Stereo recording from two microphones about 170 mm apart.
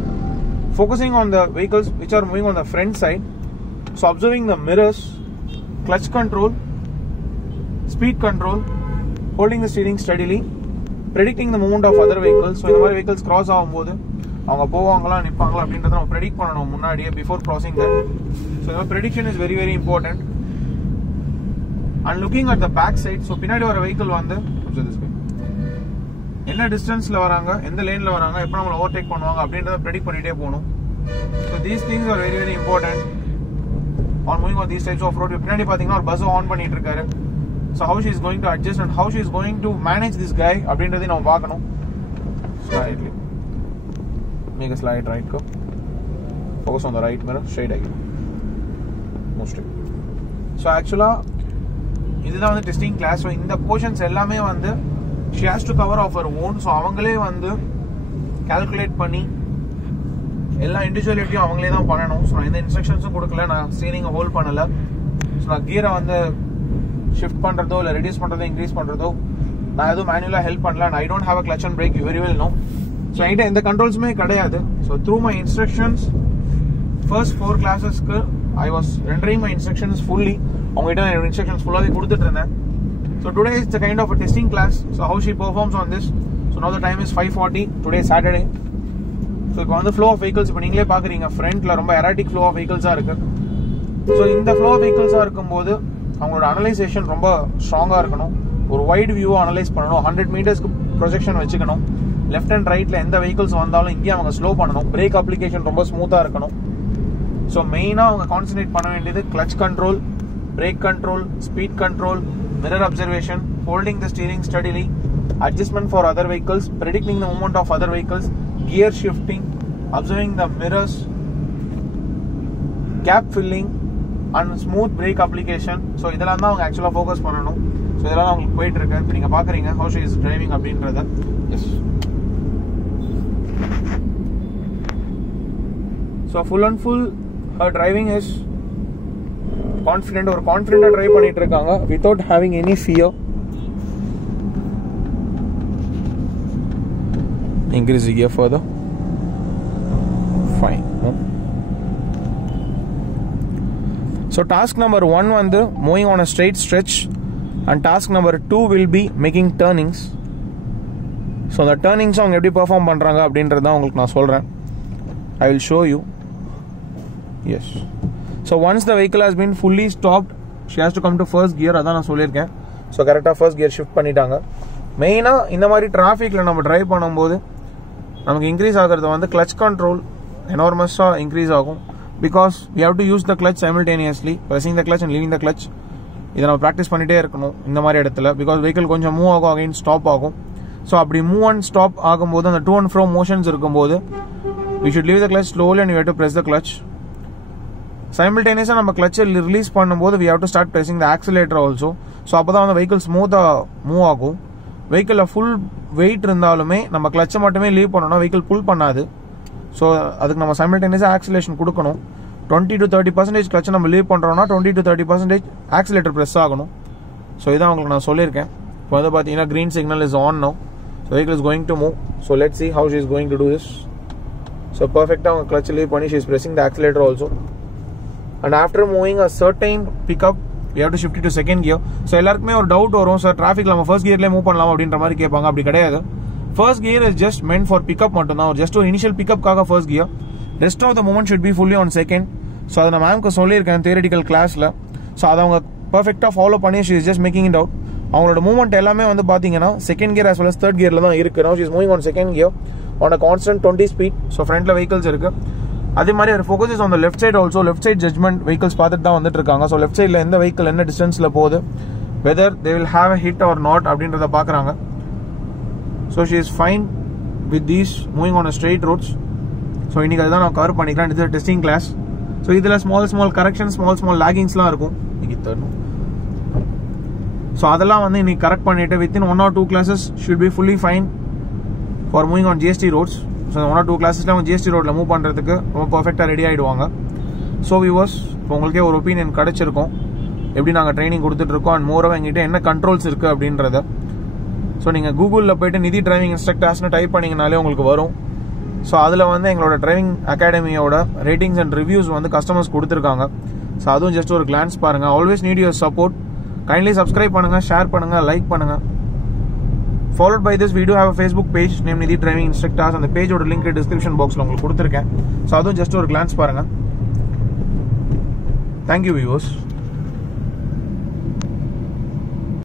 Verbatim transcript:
Focusing on the vehicles which are moving on the front side, so observing the mirrors, clutch control, speed control, holding the steering steadily, predicting the movement of other vehicles. So இந்த மாதிரி vehicles cross ஆகும்போது அவங்க போவாங்களா நிப்பாங்களா அப்படின்றத நம்ம predict பண்ணணும் முன்னாடியே before crossing that. So the prediction is very very important. And looking at the back side, so பின்னாடி வர vehicle வந்து observe this way. என்ன டிஸ்டன்ஸ்ல வராங்க, எந்த லேன்ல வராங்க, எப்ப நம்மள ஓவர்டேக் பண்ணுவாங்க அப்படின்றத predict பண்ணிட்டே போணும். So these things are very very important on moving on these types of road. பின்னாடி பாத்தீங்கன்னா ஒரு பஸ் ஆன் பண்ணிட்டு இருக்காரு. So how she is going to adjust and how she is going to manage this guy அப்படின்றதை நம்ம பார்க்கணும். Slightly make a slight right go, focus on the right mirror, straight again, mostly. So actually இதுதான் வந்து testing class. So இந்த portions எல்லாமே வந்து she has to cover of her own. So அவங்களே வந்து கால்குலேட் பண்ணி எல்லா இண்டிவிஜுவலிட்டியும் அவங்களே தான் பண்ணணும். ஸோ நான் எந்த இன்ஸ்ட்ரக்ஷன்ஸும் கொடுக்கல, நான் ஸ்டீரிங்கை ஹோல்ட் பண்ணலை. ஸோ நான் கீரை வந்து ஷிஃப்ட் பண்ணுறதோ இல்லை ரெடியூஸ் பண்ணுறதோ இன்க்ரீஸ் பண்ணுறதோ நான் எதுவும் மேனுவலாக ஹெல்ப் பண்ணல. And I don't have a clutch and break, you very well no. So என்கிட்ட எந்த கண்ட்ரோல்ஸுமே கிடையாது. So through my instructions first four கிளாஸஸ்க்கு I was rendering my instructions fully. அவங்ககிட்ட என்னோட இன்ஸ்ட்ரக்ஷன்ஸ் ஃபுல்லாகவே கொடுத்துட்டு இருந்தேன். So today is the kind of a testing class. So how she performs on this. So now the time is five forty today Saturday. So இப்போ வந்து flow of vehicles இப்போ நீங்களே பார்க்குறீங்க, ஃப்ரண்ட்ல ரொம்ப எராட்டிக் ஃப்ளோ ஆஃப் வெஹிக்கல்ஸாக இருக்கு. So இந்த flow of வெஹிக்கல்ஸாக இருக்கும்போது அவங்களோட அனலைசேஷன் ரொம்ப ஸ்ட்ராங்காக இருக்கணும். ஒரு வைட் வியூவை அனலைஸ் பண்ணணும், ஹண்ட்ரட் மீட்டர்ஸ்க்கு ப்ரொஜெக்ஷன் வச்சுக்கணும். லெஃப்ட் அண்ட் ரைட்ல எந்த வெஹிக்கல்ஸ் வந்தாலும் இங்கேயும் அவங்க ஸ்லோ பண்ணணும். பிரேக் அப்ளிகேஷன் ரொம்ப ஸ்மூத்தாக இருக்கணும். ஸோ மெயினாக அவங்க கான்சன்ட்ரேட் பண்ண வேண்டியது clutch control, break control, speed control, mirror observation, holding the steering steadily, adjustment for other vehicles, predicting the movement of other vehicles, gear shifting, observing the mirrors, gap filling and smooth brake application. So இதெல்லாம் தான் அவங்க ஆக்சுவலாக focus பண்ணணும். So இதெல்லாம் அவங்களுக்கு போயிட்டு இருக்கு. இப்போ நீங்கள் பார்க்குறீங்க how she is driving அப்படின்றத. S, so full and full her driving is confident. ஒரு கான்ஃபிடென்ட்டாக ட்ரைவ் பண்ணிட்டு இருக்காங்க without having any fear. Increase the gear further. Fine. No? So task number one வந்து moving on a straight stretch, and task number two will be making turnings. So the turnings அவங்க எப்படி perform பண்றாங்க அப்படின்றத உங்களுக்கு நான் சொல்றேன். I will show you. Yes. So once the vehicle has been fully stopped, she has to come to first gear. Adha na sollirken. So correct first gear shift pannitaanga. Main ah indha mari traffic la nama drive பண்ணும்போது நமக்கு increase ஆகிறது வந்து clutch control enormous ah increase ஆகும், because we have to use the clutch simultaneously, pressing the clutch and leaving the clutch. இத நம்ம practice பண்ணிட்டே இருக்கணும் இந்த மாதிரி இடத்துல, because vehicle கொஞ்சம் மூவ் ஆகும், again stop ஆகும். So அப்படி மூவ் அண்ட் ஸ்டாப் ஆகும்போது அந்த டூ அண்ட் ஃப்ரோ மோஷன்ஸ் இருக்கும்போது we should leave the clutch slowly and you have to press the clutch. Simultaneously நம்ம clutch ரிலீஸ் பண்ணும்போது we have to start pressing the accelerator also. So அப்பதான் அந்த vehicle ஸ்மூத்தா move ஆகும். வெஹிக்கிள்ல ஃபுல் வெயிட் இருந்தாலுமே நம்ம கிளட்சை மட்டுமே லீவ் பண்ணோம்னா வெஹிக்கிள் புல் பண்ணாது. ஸோ அதுக்கு நம்ம சைமல்டேனியஸாக ஆக்சிலேஷன் கொடுக்கணும். டுவெண்ட்டி டு தேர்ட்டி பர்சன்டேஜ் கிளட்சை நம்ம லீவ் பண்ணுறோம்னா twenty to thirty percentage oscillator press ஆகணும். ஸோ இதான் உங்களுக்கு நான் சொல்லியிருக்கேன். இப்போ வந்து பார்த்தீங்கன்னா green signal is on now. So vehicle is going to move. So let's see how she is going to do this. So perfectா அவங்க கிளட்ச் லீவ் பண்ணி she is pressing the accelerator also. And after moving a certain pickup, we have to shift it to second gear. So எல்லாருக்குமே ஒரு doubt வரும், sir டிராஃபிக்ல நம்ம first கியர்லயே move பண்ணலாம் அப்படின்ற மாதிரி கேட்பாங்க. அப்படி கிடையாது. First gear is just meant for pickup மட்டும் தான், ஜஸ்ட் ஒரு initial பிக்கப்காக first gear. Rest of the movement should be fully on second. So அதை நான் மேம்க்கு சொல்லியிருக்கேன் தியரிட்டிக்கல் கிளாஸ்ல. ஸோ அதை அவங்க பர்ஃபெக்டாக ஃபாலோ பண்ணி she is just making it out. அவங்களோட மூவ்மெண்ட் எல்லாமே வந்து பார்த்தீங்கன்னா second gear as well as third கியர்ல தான் இருக்கு. நவ she is moving on second gear on a constant twenty speed. So ஃப்ரண்ட்ல வெஹிக்கல்ஸ் இருக்கு. அதே மாதிரி அவர் focus is on the left side also. Left side judgement vehicles பார்த்துட்டு தான் வந்துட்டு இருக்காங்க. ஸோ லெஃப்ட் சைடில் எந்த வெஹிக்கல் என்ன டிஸ்டன்ஸ்ல போகுது, whether they will have a hit or not அப்படின்றத பார்க்குறாங்க. So she is fine with these moving on a straight roads. So இன்னைக்கு அதுதான் நான் கவர் பண்ணிக்கலாம். இது டெஸ்டிங் கிளாஸ். ஸோ இதில் small small correction, small small லேகிங்ஸ்லாம் இருக்கும். ஸோ அதெல்லாம் வந்து இன்னைக்கு கரெக்ட் பண்ணிட்டு within one R two classes should be fully fine for moving on GST roads. So one R two கிளாஸஸ்ல அவங்க ஜிஎஸ்டி ரோட்ல மூவ் பண்ணுறதுக்கு ரொம்ப பர்ஃபெக்டாக ரெடி ஆகிடுவாங்க. ஸோ வியூவர்ஸ், இப்போ உங்களுக்கே ஒரு ஒப்பீனியன் கிடைச்சிருக்கும் எப்படி நாங்கள் ட்ரைனிங் கொடுத்துட்டு இருக்கோம் அண்ட் மோரோவா எங்கிட்ட என்ன கண்ட்ரோல்ஸ் இருக்கு அப்படின்றத. ஸோ நீங்கள் கூகுளில் போயிட்டு நிதி டிரைவிங் இன்ஸ்ட்ரக்டர்ஸ்னு டைப் பண்ணிங்கனாலே உங்களுக்கு வரும். ஸோ அதில் வந்து எங்களோட டிரைவிங் அகாடமியோட ரேட்டிங்ஸ் அண்ட் ரிவ்யூஸ் வந்து கஸ்டமர்ஸ் கொடுத்துருக்காங்க. ஸோ அதுவும் ஜஸ்ட் ஒரு கிளான்ஸ் பாருங்க. Always need your support. Kindly subscribe பண்ணுங்க, ஷேர் பண்ணுங்க, லைக் பண்ணுங்க. Followed by this, we do have a Facebook page named Nidhi Driving Instructors, and the page oda link description box la ungalku kuduthirken. So adhu just or glance parunga. Thank you viewers.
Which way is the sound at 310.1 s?
20° right (ahead or behind).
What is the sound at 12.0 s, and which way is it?
Speech, 30° left (ahead or behind).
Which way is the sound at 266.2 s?
20° right (ahead or behind).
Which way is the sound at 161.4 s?
55° right (ahead or behind).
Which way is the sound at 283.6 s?
15° right (ahead or behind).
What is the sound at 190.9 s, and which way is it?
Speech, 30° right (ahead or behind).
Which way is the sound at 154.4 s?
70° right (ahead or behind).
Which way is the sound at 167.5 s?
50° right (ahead or behind).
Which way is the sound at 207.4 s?
35° right (ahead or behind).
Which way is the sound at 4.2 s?
45° left (ahead or behind).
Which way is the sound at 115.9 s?
20° left (ahead or behind).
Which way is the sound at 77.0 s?
10° left (ahead or behind).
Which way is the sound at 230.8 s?
30° right (ahead or behind).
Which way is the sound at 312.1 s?
Centre (ahead or behind).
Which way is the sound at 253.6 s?
35° right (ahead or behind).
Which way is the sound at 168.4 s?
60° right (ahead or behind).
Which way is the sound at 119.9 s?
20° left (ahead or behind).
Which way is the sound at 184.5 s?
35° right (ahead or behind).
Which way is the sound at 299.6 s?
25° right (ahead or behind).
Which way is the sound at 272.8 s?
5° left (ahead or behind).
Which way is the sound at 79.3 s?
10° left (ahead or behind).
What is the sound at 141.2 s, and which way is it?
Speech, 50° left (ahead or behind).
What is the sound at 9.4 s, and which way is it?
A man's voice, 25° left (ahead or behind).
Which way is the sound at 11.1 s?
50° left (ahead or behind).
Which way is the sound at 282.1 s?
20° right (ahead or behind).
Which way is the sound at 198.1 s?
35° right (ahead or behind).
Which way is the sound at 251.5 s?
35° right (ahead or behind).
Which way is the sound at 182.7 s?
30° right (ahead or behind).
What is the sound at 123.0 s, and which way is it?
Speech, 20° left (ahead or behind).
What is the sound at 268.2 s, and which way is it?
Speech, 20° right (ahead or behind).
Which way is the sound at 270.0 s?
20° right (ahead or behind).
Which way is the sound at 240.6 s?
70° right (ahead or behind).